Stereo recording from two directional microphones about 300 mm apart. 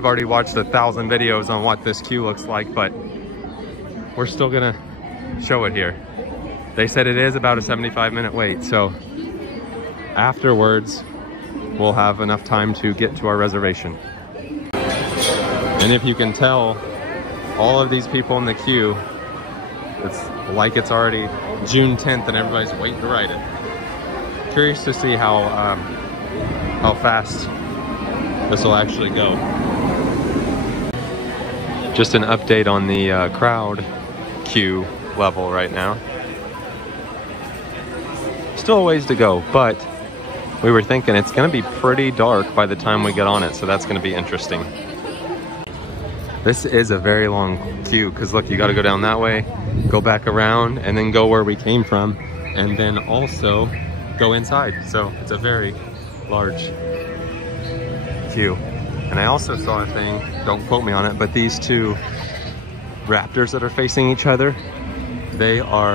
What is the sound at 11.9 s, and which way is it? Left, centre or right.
Speech, centre.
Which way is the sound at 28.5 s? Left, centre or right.
Centre.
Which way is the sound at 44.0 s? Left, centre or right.
Centre.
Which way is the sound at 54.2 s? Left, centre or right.
Centre.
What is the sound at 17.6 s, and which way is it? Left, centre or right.
Speech, centre.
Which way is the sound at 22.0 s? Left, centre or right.
Centre.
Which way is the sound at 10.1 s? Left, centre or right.
Centre.